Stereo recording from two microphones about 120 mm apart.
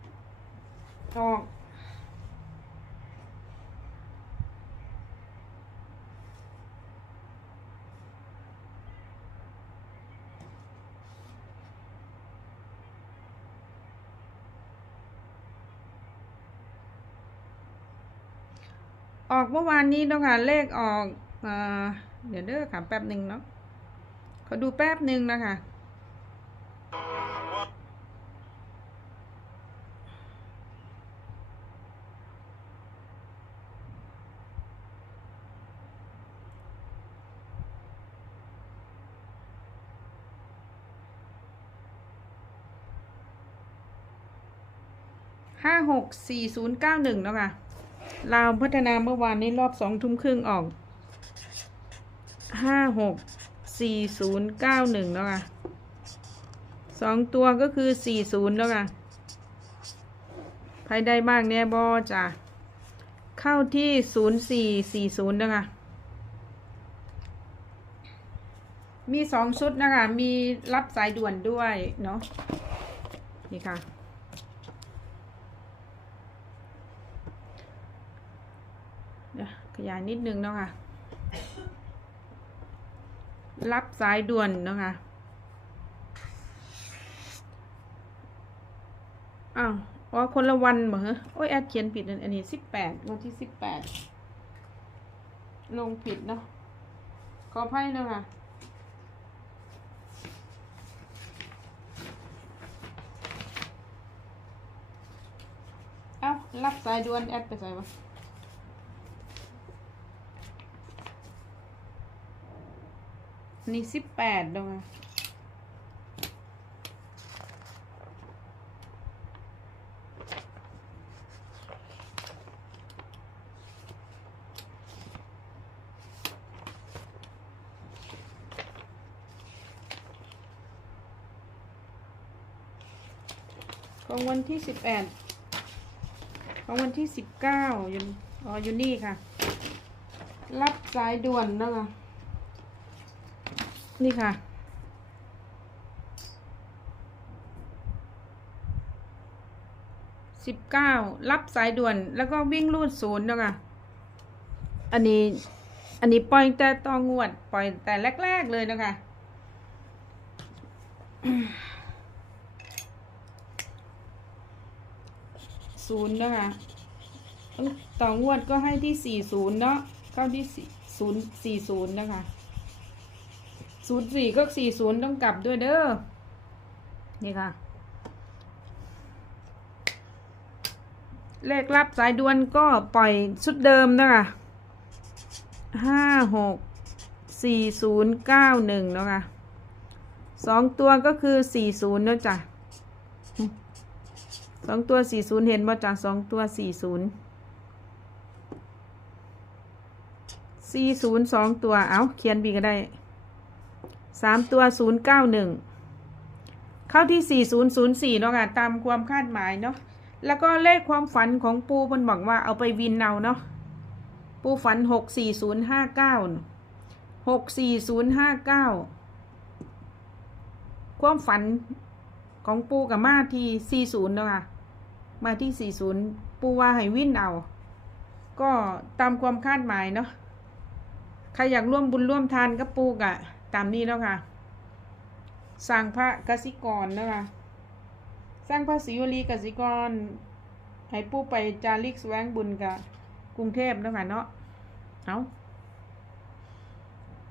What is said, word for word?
Tamam.ออกเมื่อวานนี้เนาะค่ะเลขออกเอ่อเดี๋ยวเด้อค่ะแป๊บหนึ่งเนาะขอดูแป๊บหนึ่งนะคะห้าหกสี่ศูนย์เก้าหนึ่งเนาะค่ะลาวพัฒนาเมื่อวานนี้รอบสองทุ่มครึ่งออกห้าหกสี่ศูนย์เก้าหนึ่งแล้วค่ะสองตัวก็คือสี่ศูนย์แล้วค่ะใครได้บ้างเนี่ยบอจ้ะเข้าที่ศูนย์สี่สี่ศูนย์นะคะมีสองชุดนะคะมีรับสายด่วนด้วยเนาะนี่ค่ะขยายนิดนึงเนาะค่ะรับสายด่วนเนาะค่ะอ้าวอ๋อคนละวันเหรอฮะโอ้ยแอดเขียนผิดอันนี้สิบแปดวันที่สิบแปดลงผิดเนาะขออภัยเนาะค่ะเอ้ารับสายด่วนแอดไปใส่ปะนี่สิบแปดดอกของวันที่สิบแปดของวันที่สิบเก้าอยู่อ๋ออยู่นี่ค่ะรับสายด่วนนะคะนี่ค่ะสิบเก้ารับสายด่วนแล้วก็วิ่งรูดศูนย์เนาะค่ะอันนี้อันนี้ปล่อยแต่ตองงวดปล่อยแต่แรกๆเลยนะคะศูนย์นะคะต่องวดก็ให้ที่สี่ศูนย์เนาะเข้าที่ศูนย์สี่ศูนย์นะคะศูนย์สี่ก็สี่ศูนย์ต้องกลับด้วยเด้อนี่ค่ะเลขรับสายด่วนก็ปล่อยชุดเดิมนะคะห้าหกสี่ศูนย์เก้าหนึ่งเนาะค่ะสองตัวก็คือสี่ศูนย์เนาะจ้ะสองตัวสี่ศูนย์เห็นบ่จ้ะสองตัวสี่ศูนย์สี่ศูนย์สองตัวเอาเขียนบีก็ได้สามตัวศูนย์เก้าหนึ่งเข้าที่สี่ศูนย์ศูนย์สี่เนาะค่ะตามความคาดหมายเนาะแล้วก็เลขความฝันของปูเพิ่นบอกว่าเอาไปวินเอาเนาะปูฝันหกสี่ศูนย์ห้าเก้าหกสี่ศูนย์ห้าเก้าความฝันของปูกับมาที่สี่ศูนย์เนาะค่ะมาที่สี่ศูนย์ปูว่าให้วินเอาก็ตามความคาดหมายเนาะใครอยากร่วมบุญร่วมทานกับปูกะตามนี้แล้วค่ะสร้างพระกสิกรนะคะสร้างพระศิวลีกสิกรให้ปูไปจาริกแสวงบุญกับกรุงเทพแล้วค่ะเนาะเอา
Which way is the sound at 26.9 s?
15° left (ahead or behind).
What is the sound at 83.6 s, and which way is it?
A woman's voice, 10° right (ahead or behind).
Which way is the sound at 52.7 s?
Centre (ahead or behind).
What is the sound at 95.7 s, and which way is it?
A woman's voice, 10° left (ahead or behind).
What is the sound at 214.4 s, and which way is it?
A woman's voice, 30° left (ahead or behind).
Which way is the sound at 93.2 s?
10° left (ahead or behind).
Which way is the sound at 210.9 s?
20° left (ahead or behind).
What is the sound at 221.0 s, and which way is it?
A woman's voice, 35° left (ahead or behind).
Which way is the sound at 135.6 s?
45° right (ahead or behind).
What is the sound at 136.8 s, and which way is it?
Speech, 10° right (ahead or behind).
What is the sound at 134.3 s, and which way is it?
Speech, 25° right (ahead or behind).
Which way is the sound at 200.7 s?
20° left (ahead or behind).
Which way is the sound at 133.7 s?
90° right.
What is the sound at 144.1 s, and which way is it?
A woman's voice, centre (ahead or behind).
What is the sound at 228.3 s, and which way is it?
A woman's voice, 5° right (ahead or behind).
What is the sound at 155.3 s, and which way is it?
Writing, 35° left (ahead or behind).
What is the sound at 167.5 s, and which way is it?
Speech, 80° left.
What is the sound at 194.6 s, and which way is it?
Speech, 25° left (ahead or behind).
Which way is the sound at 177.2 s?
25° left (ahead or behind).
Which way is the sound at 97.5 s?
5° left (ahead or behind).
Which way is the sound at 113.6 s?
Centre (ahead or behind).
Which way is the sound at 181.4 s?
15° right (ahead or behind).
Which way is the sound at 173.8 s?
60° left (ahead or behind).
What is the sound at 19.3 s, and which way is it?
A woman's voice, centre (ahead or behind).